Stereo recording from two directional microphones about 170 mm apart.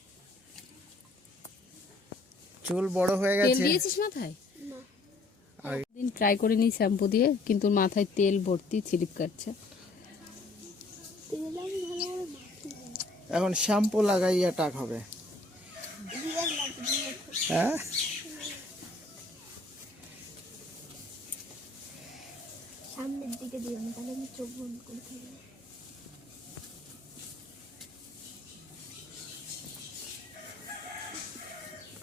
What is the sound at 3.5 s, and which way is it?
Speech, 60° left (ahead or behind).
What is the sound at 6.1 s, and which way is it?
Speech, 60° left (ahead or behind).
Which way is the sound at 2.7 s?
5° right (ahead or behind).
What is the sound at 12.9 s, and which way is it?
Speech, 5° right (ahead or behind).